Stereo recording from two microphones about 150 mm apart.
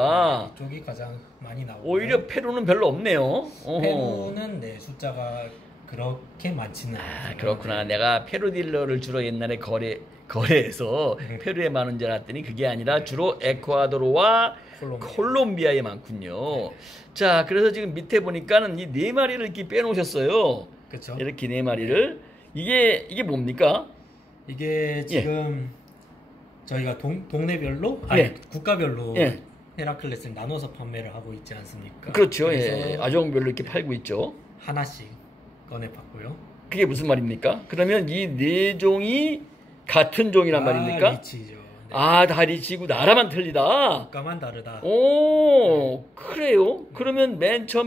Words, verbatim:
아, 이쪽이 가장 많이 나오고 오히려 페루는 별로 없네요. 어허. 페루는 네, 숫자가 그렇게 많지는 않아요. 아, 그렇구나. 내가 페루 딜러를 주로 옛날에 거래 거래해서 페루에 많은 줄 알았더니 그게 아니라 주로 에콰도르와 콜롬비아. 콜롬비아에 많군요. 네. 자, 그래서 지금 밑에 보니까는 이 네 마리를 이렇게 빼놓으셨어요. 그렇죠. 이렇게 네 마리를. 이게 이게 뭡니까? 이게 지금 예. 저희가 동, 동네별로 아니 예. 국가별로 예. 헤라클레스를 나눠서 판매를 하고 있지 않습니까? 그렇죠. 예. 아종별로 이렇게 팔고 있죠. 하나씩 꺼내봤고요. 그게 무슨 말입니까? 그러면 이 네 종이 같은 종이란 아, 말입니까? 리치죠. 네. 아, 다 리치고 나라만 틀리다. 국가만 다르다. 오, 그래요? 그러면 맨 처음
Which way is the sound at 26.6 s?
65° left (ahead or behind).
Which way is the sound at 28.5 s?
90° left.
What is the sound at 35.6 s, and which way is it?
Speech, 75° left (ahead or behind).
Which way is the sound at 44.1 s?
90° left.